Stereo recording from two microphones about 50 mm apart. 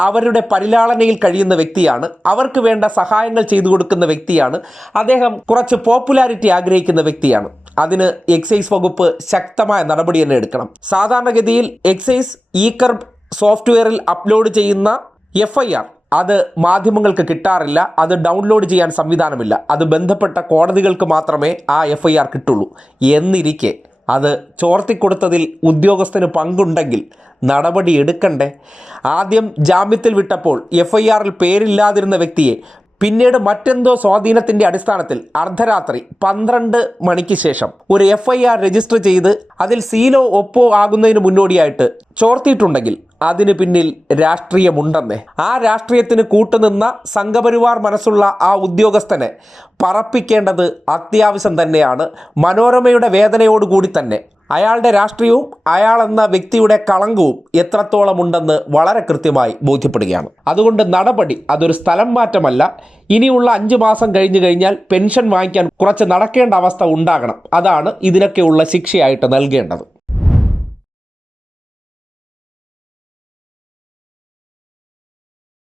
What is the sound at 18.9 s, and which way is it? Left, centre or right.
Speech, right.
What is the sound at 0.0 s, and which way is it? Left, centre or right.
Speech, right.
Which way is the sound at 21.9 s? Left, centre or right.
Right.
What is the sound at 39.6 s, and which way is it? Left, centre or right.
Speech, centre.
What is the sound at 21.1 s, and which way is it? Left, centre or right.
Speech, centre.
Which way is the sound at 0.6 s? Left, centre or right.
Centre.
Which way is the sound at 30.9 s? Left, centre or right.
Centre.